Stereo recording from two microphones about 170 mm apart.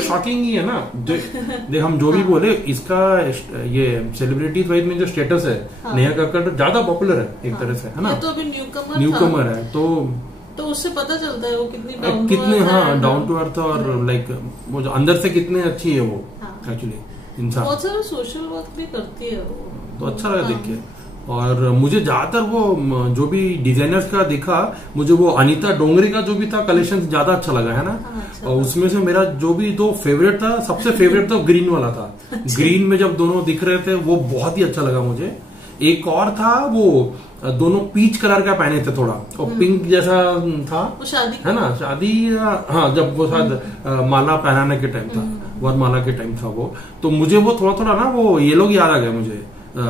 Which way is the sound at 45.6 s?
10° right (ahead or behind).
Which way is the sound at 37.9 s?
10° right (ahead or behind).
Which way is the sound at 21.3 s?
10° right (ahead or behind).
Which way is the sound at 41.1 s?
25° left (ahead or behind).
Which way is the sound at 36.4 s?
10° right (ahead or behind).